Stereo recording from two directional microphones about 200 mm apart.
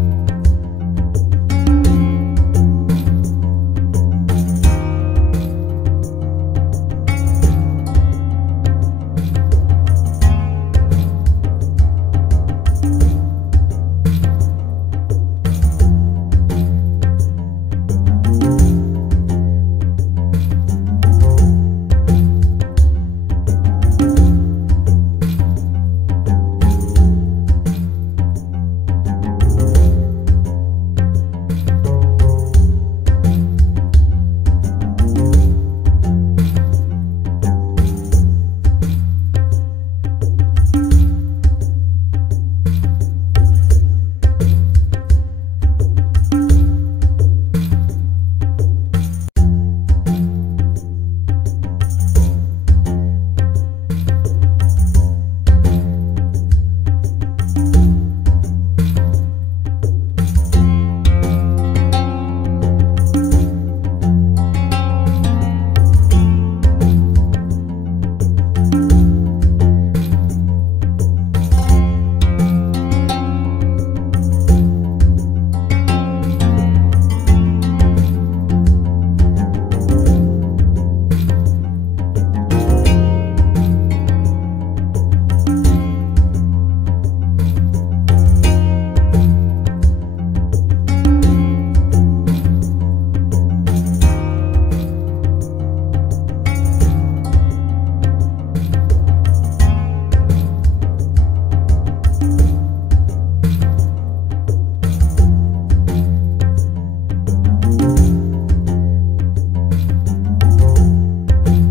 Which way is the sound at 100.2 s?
Centre (ahead or behind).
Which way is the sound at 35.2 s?
Centre (ahead or behind).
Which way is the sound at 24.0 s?
Centre (ahead or behind).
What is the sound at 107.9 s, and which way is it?
Music, centre (ahead or behind).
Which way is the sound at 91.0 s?
25° right (ahead or behind).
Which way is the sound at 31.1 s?
Centre (ahead or behind).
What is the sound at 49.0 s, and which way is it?
Music, centre (ahead or behind).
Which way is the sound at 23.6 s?
15° right (ahead or behind).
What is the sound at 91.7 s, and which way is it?
Music, centre (ahead or behind).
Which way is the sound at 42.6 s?
Centre (ahead or behind).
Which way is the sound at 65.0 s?
Centre (ahead or behind).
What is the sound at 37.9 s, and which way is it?
Music, centre (ahead or behind).